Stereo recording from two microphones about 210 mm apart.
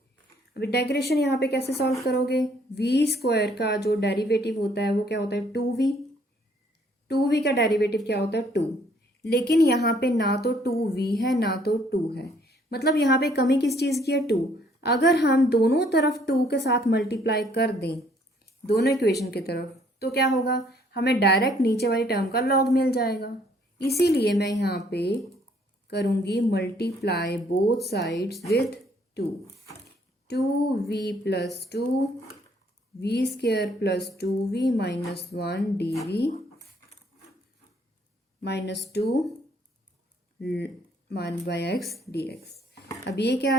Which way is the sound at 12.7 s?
50° left (ahead or behind).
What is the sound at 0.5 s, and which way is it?
A woman's voice, 50° left (ahead or behind).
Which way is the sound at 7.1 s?
55° left (ahead or behind).